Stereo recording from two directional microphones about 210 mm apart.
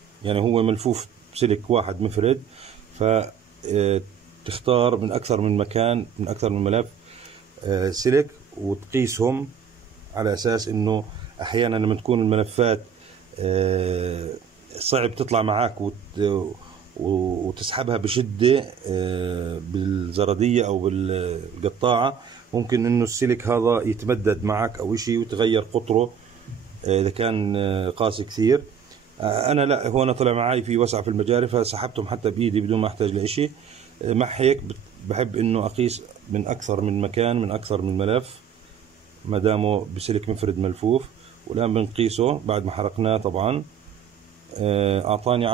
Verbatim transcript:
يعني هو ملفوف بسلك واحد مفرد، فتختار من أكثر من مكان من أكثر من ملف سلك وتقيسهم، على أساس إنه أحيانا لما تكون الملفات صعب تطلع معك وتسحبها بشدة بالزردية أو بالقطاعة، ممكن إنه السلك هذا يتمدد معك أو إشي وتغير قطره إذا كان قاسي كثير. أنا لا، هون طلع معي في وسع في المجارف فسحبتهم حتى بإيدي بدون ما أحتاج لإشي. مع هيك بحب إنه أقيس من أكثر من مكان من أكثر من ملف ما دامه بسلك مفرد ملفوف. والآن بنقيسه بعد ما حرقناه طبعا. أعطاني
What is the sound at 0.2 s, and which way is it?
Speech, 25° right (ahead or behind).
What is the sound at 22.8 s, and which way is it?
A man's voice, 15° right (ahead or behind).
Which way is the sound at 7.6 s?
20° right (ahead or behind).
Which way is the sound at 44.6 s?
30° right (ahead or behind).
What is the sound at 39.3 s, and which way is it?
A man's voice, 30° right (ahead or behind).